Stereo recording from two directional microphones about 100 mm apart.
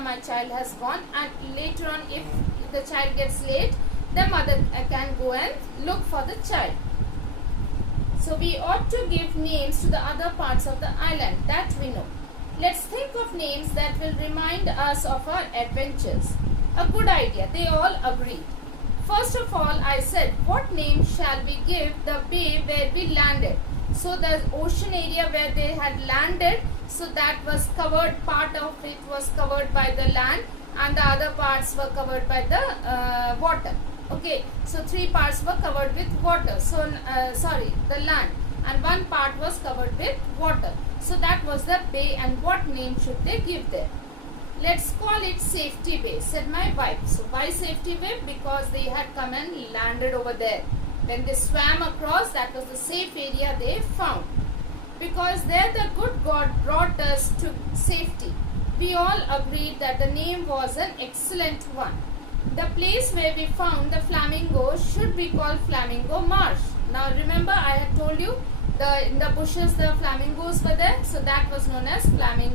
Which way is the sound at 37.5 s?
40° left (ahead or behind).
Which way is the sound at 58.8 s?
35° left (ahead or behind).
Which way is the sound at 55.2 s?
40° left (ahead or behind).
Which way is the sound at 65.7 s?
40° left (ahead or behind).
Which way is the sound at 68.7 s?
40° left (ahead or behind).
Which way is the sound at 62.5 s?
40° left (ahead or behind).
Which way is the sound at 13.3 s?
35° left (ahead or behind).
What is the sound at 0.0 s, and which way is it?
A woman's voice, 35° left (ahead or behind).